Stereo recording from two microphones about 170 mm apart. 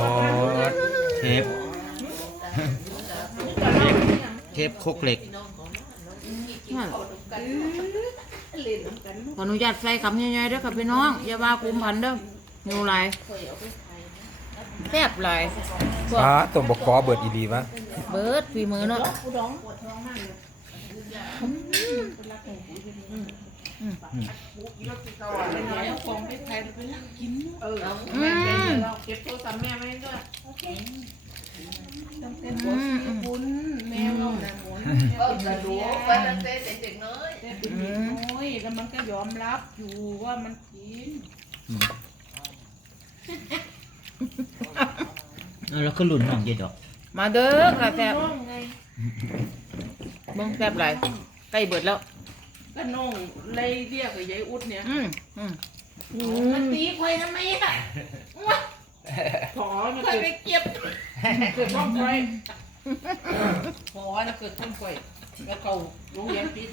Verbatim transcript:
เชฟเชฟคกเหล็กขออนุญาตใส่คำใหญ่ๆด้วยค่ะพี่น้องอย่าว่าคุมพันเด้ออยู่ไรแซ่บไรอ๋อตัวบกคอเบิดอีดีวะเบิดฝีมือเนาะเก็บโทรศัพท์แม่ไว้ด้วยต้องเป็นบุญบุญแม่เราหนังหมุนก็จะรู้ว่าตั้งแต่เด็กๆน้อยแต่เป็นเด็กน้อยแล้วมันก็ยอมรับอยู่ว่ามันกินแล้วก็หลุนน้องเย็ดดอกมาเด้อกระแทกบ้องแซ่บไรใกล้เบิดแล้วก็น้องเลยเรียกไอ้ยายอุดเนี่ยมันตีคอยทำไมอ่ะขอเคยไปเก็บเกิดท้องไฟขอนะเกิดท้องไฟแล้วเขาโรงเรียนปิด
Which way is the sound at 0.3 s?
10° left (ahead or behind).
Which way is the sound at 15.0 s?
10° left (ahead or behind).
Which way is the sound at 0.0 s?
10° left (ahead or behind).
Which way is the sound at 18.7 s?
5° left (ahead or behind).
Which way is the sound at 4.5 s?
65° left (ahead or behind).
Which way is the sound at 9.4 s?
Centre (ahead or behind).